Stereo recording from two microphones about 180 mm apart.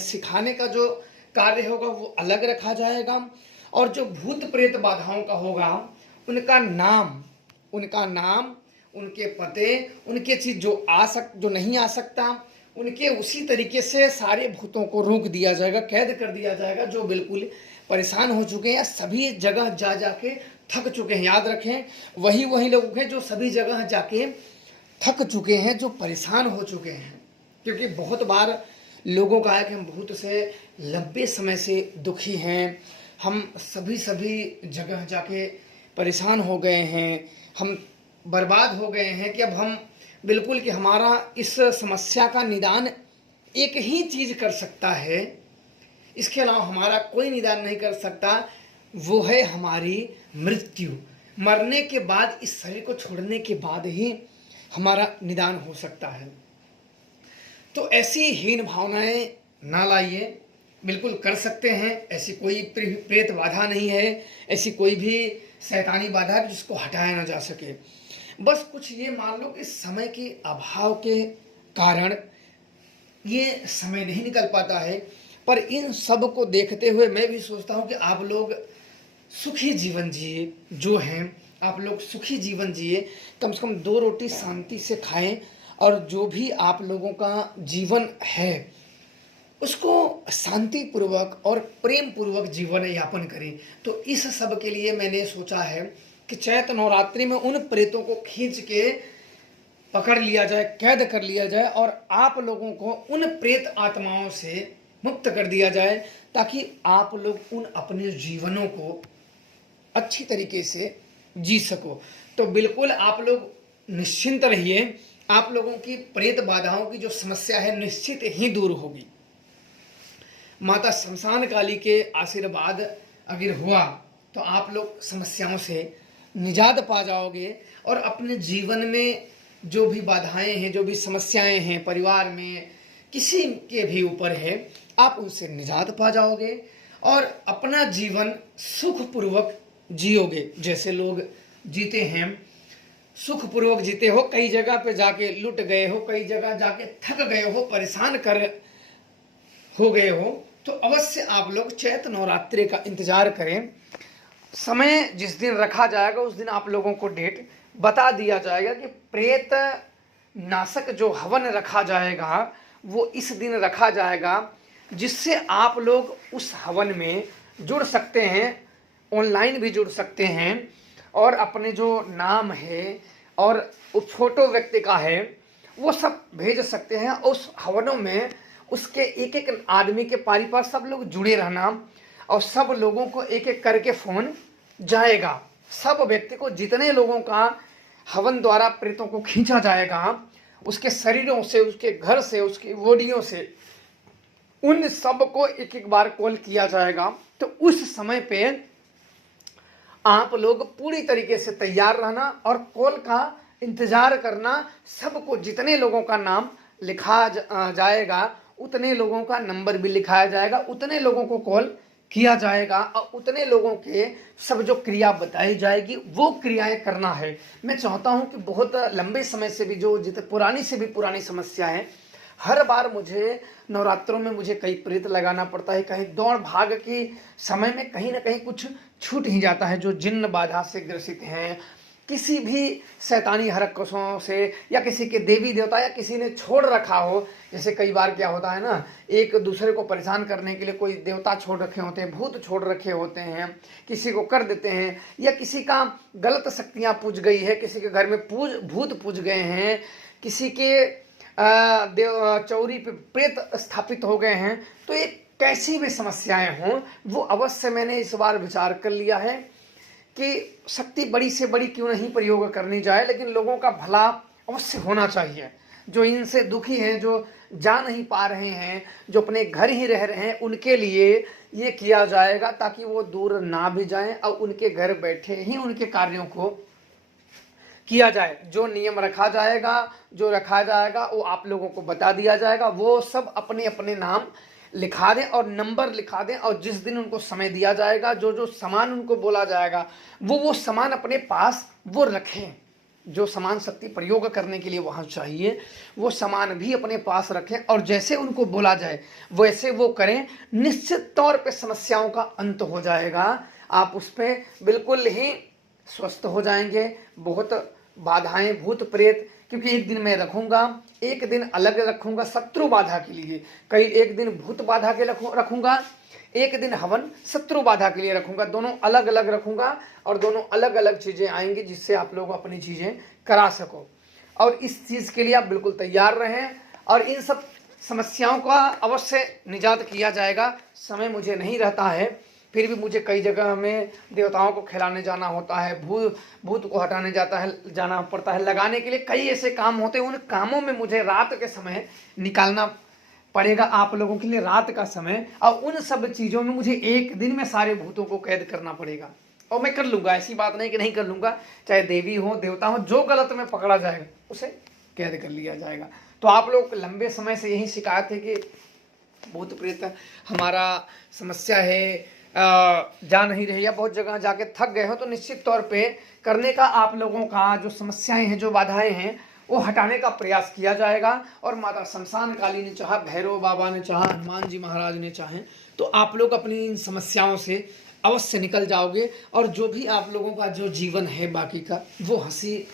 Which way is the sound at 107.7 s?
50° right (ahead or behind).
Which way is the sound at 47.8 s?
45° right (ahead or behind).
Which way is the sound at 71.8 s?
30° right (ahead or behind).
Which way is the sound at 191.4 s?
25° right (ahead or behind).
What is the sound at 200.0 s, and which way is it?
A woman's voice, 10° right (ahead or behind).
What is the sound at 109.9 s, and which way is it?
A woman's voice, 25° right (ahead or behind).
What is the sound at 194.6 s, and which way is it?
A woman's voice, 10° right (ahead or behind).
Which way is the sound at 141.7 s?
50° right (ahead or behind).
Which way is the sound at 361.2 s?
15° right (ahead or behind).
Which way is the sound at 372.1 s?
25° right (ahead or behind).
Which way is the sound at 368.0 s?
10° left (ahead or behind).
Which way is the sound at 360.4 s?
Centre (ahead or behind).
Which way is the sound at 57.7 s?
45° right (ahead or behind).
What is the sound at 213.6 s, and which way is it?
A woman's voice, 10° right (ahead or behind).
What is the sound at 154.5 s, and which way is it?
Speech, 5° left (ahead or behind).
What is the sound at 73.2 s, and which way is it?
A man's voice, 55° right (ahead or behind).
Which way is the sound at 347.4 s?
5° right (ahead or behind).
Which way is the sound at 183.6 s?
Centre (ahead or behind).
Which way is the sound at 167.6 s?
10° right (ahead or behind).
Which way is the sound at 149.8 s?
40° right (ahead or behind).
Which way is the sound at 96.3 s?
40° right (ahead or behind).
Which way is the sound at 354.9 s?
10° left (ahead or behind).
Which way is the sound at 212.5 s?
15° right (ahead or behind).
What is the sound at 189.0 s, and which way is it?
Speech, 10° right (ahead or behind).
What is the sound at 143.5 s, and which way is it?
Speech, 45° right (ahead or behind).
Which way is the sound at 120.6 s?
45° right (ahead or behind).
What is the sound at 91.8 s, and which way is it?
A man's voice, 50° right (ahead or behind).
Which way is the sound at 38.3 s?
50° right (ahead or behind).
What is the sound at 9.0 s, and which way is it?
Speech, 50° right (ahead or behind).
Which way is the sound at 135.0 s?
30° right (ahead or behind).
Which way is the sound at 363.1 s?
10° left (ahead or behind).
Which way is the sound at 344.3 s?
15° right (ahead or behind).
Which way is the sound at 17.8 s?
30° right (ahead or behind).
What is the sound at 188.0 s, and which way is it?
Speech, 20° right (ahead or behind).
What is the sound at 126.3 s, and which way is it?
Speech, 25° right (ahead or behind).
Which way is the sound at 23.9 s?
40° right (ahead or behind).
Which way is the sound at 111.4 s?
35° right (ahead or behind).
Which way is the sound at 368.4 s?
5° right (ahead or behind).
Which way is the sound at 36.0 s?
35° right (ahead or behind).